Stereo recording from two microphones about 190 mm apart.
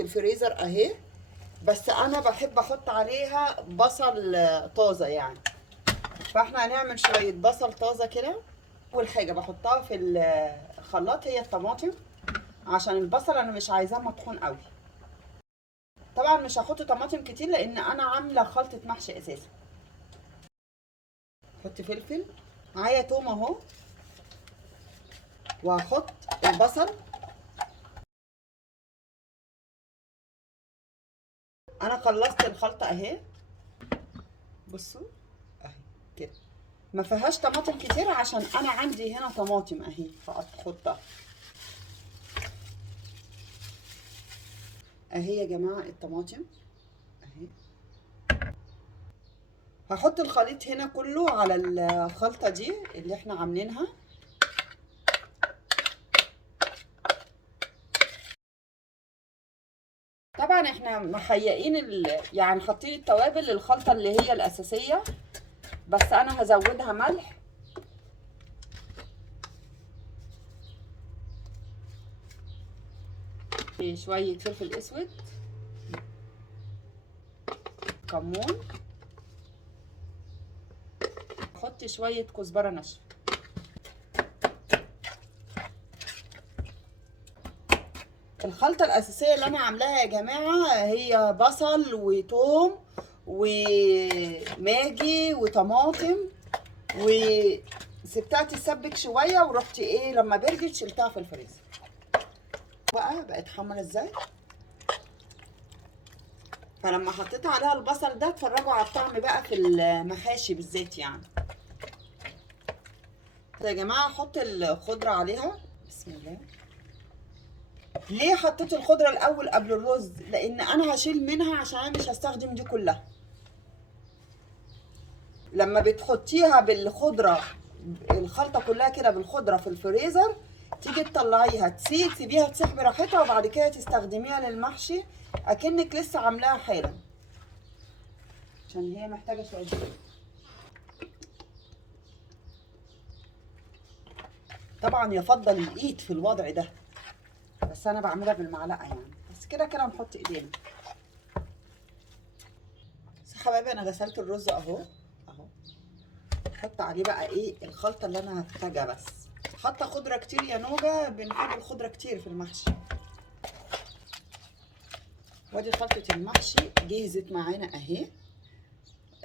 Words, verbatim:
الفريزر اهي، بس انا بحب احط عليها بصل طازه يعني، فاحنا هنعمل شويه بصل طازه كده. اول حاجه بحطها في الخلاط هي الطماطم، عشان البصل انا مش عايزاه مطحون قوي. طبعا مش هحط طماطم كتير لان انا عامله خلطه محشي اساسا. احط فلفل، معايا توم اهو، وهحط البصل. انا خلصت الخلطه اهي، بصوا اهي كده، ما فيهاش طماطم كتير عشان انا عندي هنا طماطم اهي فاحطها اهي يا جماعه. الطماطم اهي، هحط الخليط هنا كله على الخلطه دي اللي احنا عاملينها. طبعا احنا محيقين يعني حاطين التوابل للخلطه اللي هي الاساسيه، بس انا هزودها ملح شويه، فلفل اسود، كمون، احط شويه كزبره ناشفه. الخلطه الاساسيه اللي انا عاملاها يا جماعه هي بصل وتوم وماجي وطماطم، وسبتها تتسبك شويه ورحت ايه لما بردت شلتها في الفريزر. بقى بقت حمرا ازاي، فلما حطيت عليها البصل ده اتفرجوا على الطعم بقى في المحاشي بالذات يعني. يا جماعه احط الخضره عليها. بسم الله. ليه حطيت الخضره الاول قبل الرز؟ لان انا هشيل منها عشان انا مش هستخدم دي كلها. لما بتحطيها بالخضره الخلطه كلها كده بالخضره في الفريزر، تيجي تطلعيها تسيب تسيبيها تسيح براحتها، وبعد كده تستخدميها للمحشي اكنك لسه عاملاها حالا، عشان هي محتاجه شويه. طبعا يفضل الايد في الوضع ده، بس انا بعملها بالمعلقه يعني، بس كده كده نحط ايدينا. بس يا حبايبي انا غسلت الرز اهو اهو، احط عليه بقى ايه الخلطه اللي انا هحتاجها. بس حاطه خضره كتير يا نوجه، بنحب الخضره كتير في المحشي. وادي خلطه المحشي جهزت معانا اهي.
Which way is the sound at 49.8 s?
35° right (ahead or behind).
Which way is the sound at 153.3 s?
40° right (ahead or behind).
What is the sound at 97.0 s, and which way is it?
Speech, 30° right (ahead or behind).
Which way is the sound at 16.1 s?
35° right (ahead or behind).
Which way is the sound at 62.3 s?
30° right (ahead or behind).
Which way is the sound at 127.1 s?
30° right (ahead or behind).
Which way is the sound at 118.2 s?
35° right (ahead or behind).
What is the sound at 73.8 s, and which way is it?
Speech, 35° right (ahead or behind).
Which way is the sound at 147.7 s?
25° right (ahead or behind).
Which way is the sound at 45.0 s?
45° right (ahead or behind).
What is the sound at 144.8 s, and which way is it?
Speech, 40° right (ahead or behind).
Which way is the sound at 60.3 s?
45° right (ahead or behind).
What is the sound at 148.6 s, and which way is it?
Speech, 30° right (ahead or behind).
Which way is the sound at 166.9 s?
40° right (ahead or behind).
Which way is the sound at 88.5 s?
30° right (ahead or behind).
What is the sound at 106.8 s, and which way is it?
A woman's voice, 40° right (ahead or behind).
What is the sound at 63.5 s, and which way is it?
Speech, 30° right (ahead or behind).